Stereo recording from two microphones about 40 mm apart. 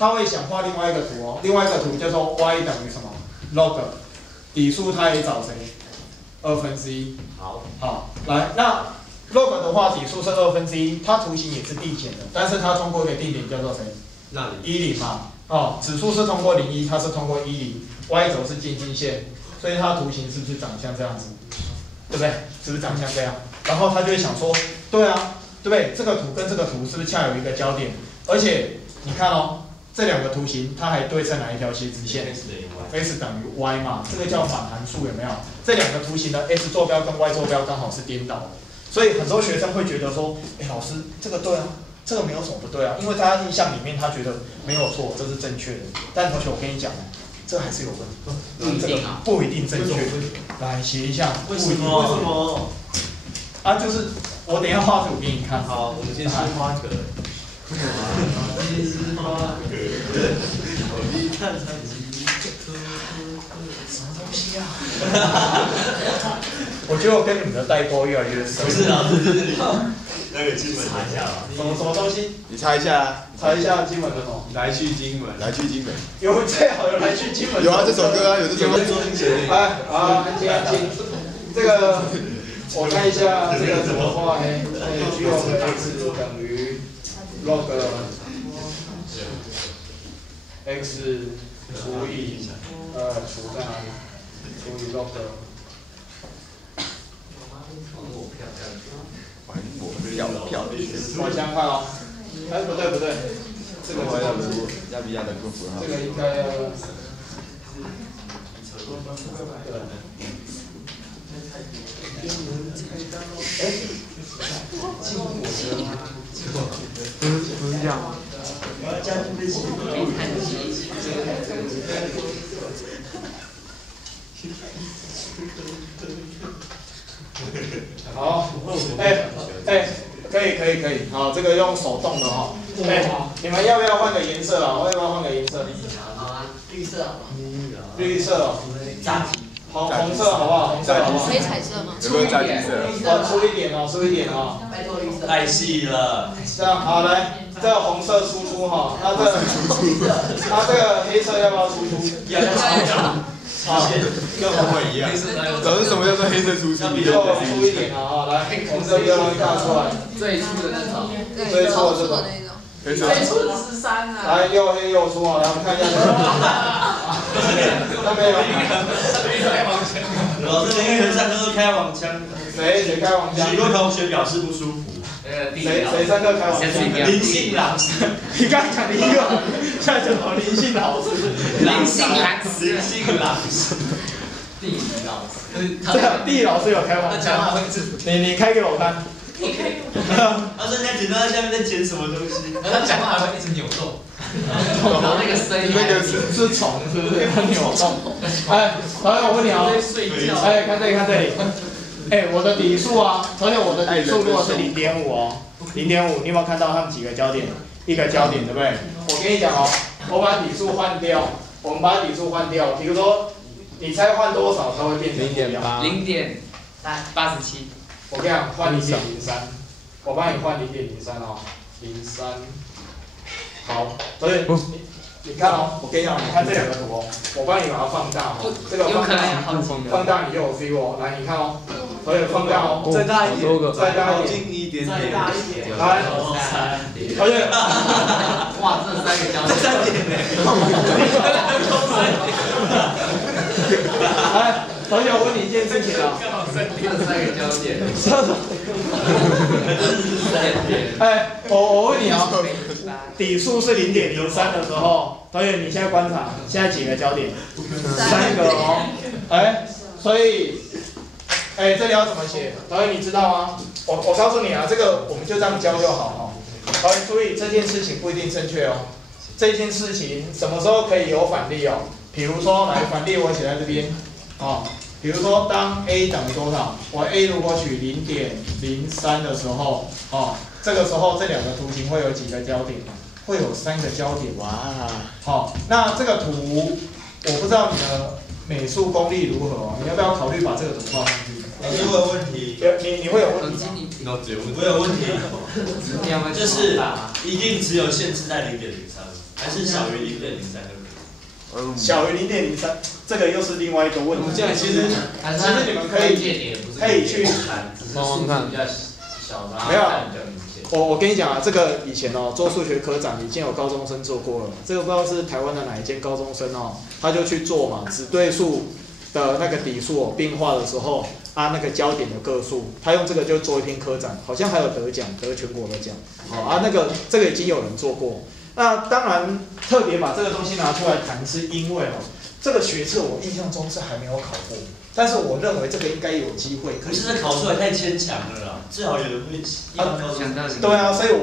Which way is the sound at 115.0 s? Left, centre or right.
Centre.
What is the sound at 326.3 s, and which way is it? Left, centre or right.
Speech, centre.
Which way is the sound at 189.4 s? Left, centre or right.
Centre.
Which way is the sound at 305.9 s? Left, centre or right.
Right.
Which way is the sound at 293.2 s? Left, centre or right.
Centre.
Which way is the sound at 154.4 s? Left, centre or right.
Centre.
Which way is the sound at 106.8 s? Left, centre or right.
Centre.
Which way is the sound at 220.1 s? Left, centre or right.
Right.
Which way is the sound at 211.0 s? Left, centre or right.
Right.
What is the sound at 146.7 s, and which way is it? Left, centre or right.
A man's voice, centre.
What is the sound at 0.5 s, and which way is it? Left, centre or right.
Speech, centre.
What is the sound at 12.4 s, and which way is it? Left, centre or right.
Speech, left.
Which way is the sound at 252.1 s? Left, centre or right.
Left.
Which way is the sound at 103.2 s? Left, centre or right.
Centre.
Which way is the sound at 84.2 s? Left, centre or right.
Centre.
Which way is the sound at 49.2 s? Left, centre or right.
Centre.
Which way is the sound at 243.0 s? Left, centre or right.
Centre.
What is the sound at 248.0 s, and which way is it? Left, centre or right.
Speech, left.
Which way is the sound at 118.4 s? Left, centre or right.
Centre.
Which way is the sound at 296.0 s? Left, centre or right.
Centre.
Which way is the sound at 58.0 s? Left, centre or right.
Centre.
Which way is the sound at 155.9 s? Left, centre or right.
Left.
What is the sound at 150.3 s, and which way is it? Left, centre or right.
A man's voice, right.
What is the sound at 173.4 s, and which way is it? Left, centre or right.
Speech, centre.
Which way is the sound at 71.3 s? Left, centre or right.
Centre.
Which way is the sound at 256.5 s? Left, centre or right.
Left.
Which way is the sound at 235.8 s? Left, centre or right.
Centre.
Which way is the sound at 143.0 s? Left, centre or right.
Right.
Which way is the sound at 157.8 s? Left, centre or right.
Centre.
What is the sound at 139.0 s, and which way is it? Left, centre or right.
A man's voice, centre.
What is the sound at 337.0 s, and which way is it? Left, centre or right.
Speech, centre.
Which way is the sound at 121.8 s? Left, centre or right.
Centre.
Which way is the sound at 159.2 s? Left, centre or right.
Centre.